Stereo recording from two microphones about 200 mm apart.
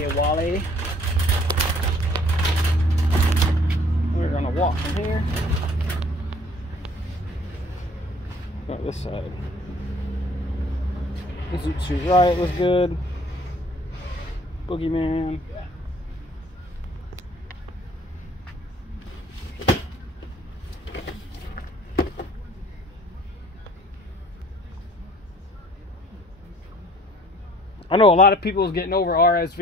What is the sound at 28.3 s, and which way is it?
Speech, 55° left (ahead or behind).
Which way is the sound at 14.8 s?
25° left (ahead or behind).